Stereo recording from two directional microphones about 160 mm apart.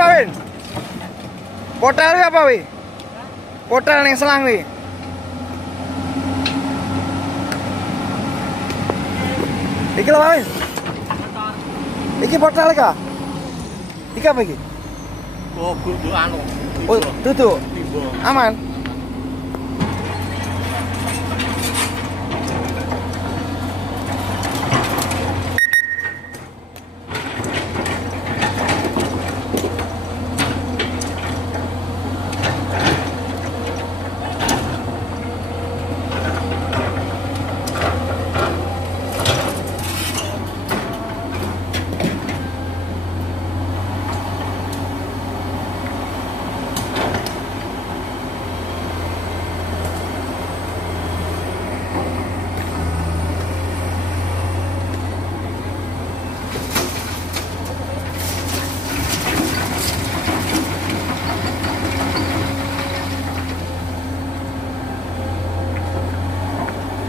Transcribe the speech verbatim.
Win. Potel apa wi? Potel ning selang wi. Iki lho wis. Iki potel ka? Iki apa iki? Oh, dudu anu. Oh, dudu. Aman.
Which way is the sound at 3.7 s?
10° right (ahead or behind).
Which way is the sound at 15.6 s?
35° right (ahead or behind).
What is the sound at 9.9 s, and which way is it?
Speech, 20° right (ahead or behind).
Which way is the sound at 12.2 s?
20° right (ahead or behind).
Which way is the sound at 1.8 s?
5° right (ahead or behind).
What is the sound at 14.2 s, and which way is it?
Speech, 15° right (ahead or behind).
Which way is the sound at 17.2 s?
15° right (ahead or behind).